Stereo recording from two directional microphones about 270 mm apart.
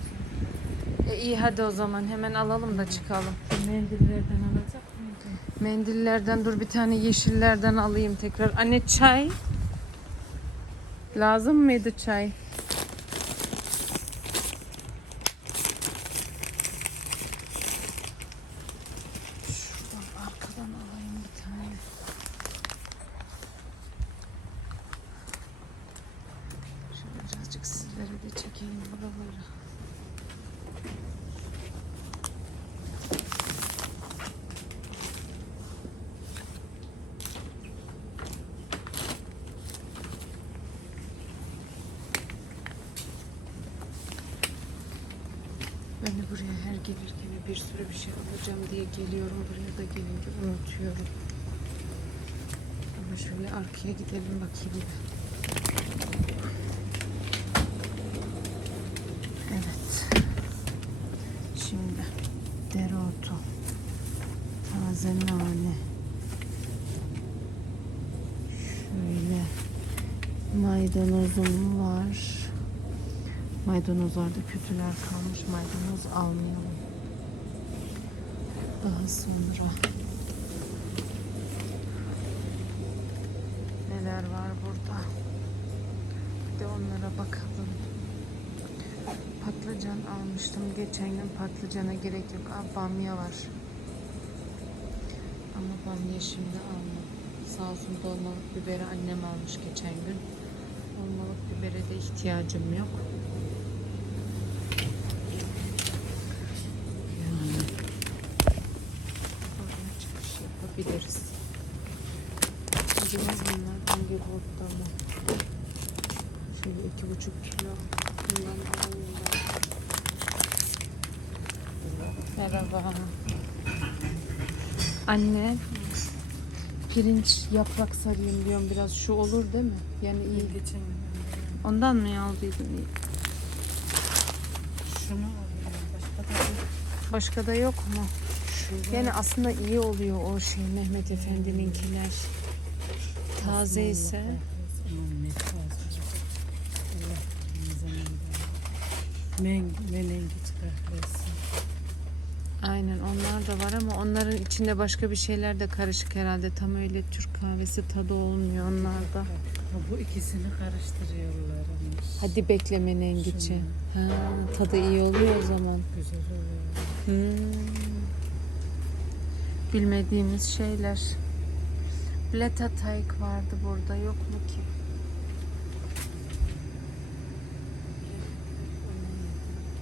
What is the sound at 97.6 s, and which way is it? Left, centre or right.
A woman's voice, right.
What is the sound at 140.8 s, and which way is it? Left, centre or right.
Speech, right.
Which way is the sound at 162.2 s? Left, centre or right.
Right.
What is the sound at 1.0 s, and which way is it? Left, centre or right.
A woman's voice, centre.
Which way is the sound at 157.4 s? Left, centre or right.
Right.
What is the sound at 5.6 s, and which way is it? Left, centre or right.
Speech, centre.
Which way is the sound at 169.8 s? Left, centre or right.
Centre.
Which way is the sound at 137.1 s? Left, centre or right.
Centre.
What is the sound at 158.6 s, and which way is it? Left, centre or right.
Speech, centre.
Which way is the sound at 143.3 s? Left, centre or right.
Right.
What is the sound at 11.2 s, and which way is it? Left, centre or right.
Speech, centre.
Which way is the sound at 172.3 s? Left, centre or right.
Centre.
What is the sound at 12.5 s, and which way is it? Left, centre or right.
Crumpling, centre.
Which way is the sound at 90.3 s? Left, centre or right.
Centre.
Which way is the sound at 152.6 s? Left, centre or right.
Right.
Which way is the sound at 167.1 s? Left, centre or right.
Right.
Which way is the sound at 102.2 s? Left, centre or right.
Right.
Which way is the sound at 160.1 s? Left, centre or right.
Right.